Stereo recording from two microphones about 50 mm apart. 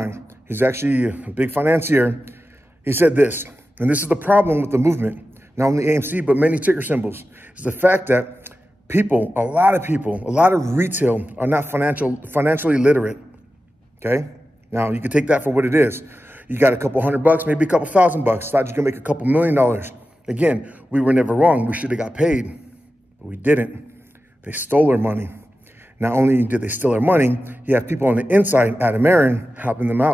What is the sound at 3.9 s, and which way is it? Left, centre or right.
A man's voice, right.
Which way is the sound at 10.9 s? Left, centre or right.
Right.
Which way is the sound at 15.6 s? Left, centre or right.
Right.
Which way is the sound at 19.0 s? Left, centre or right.
Right.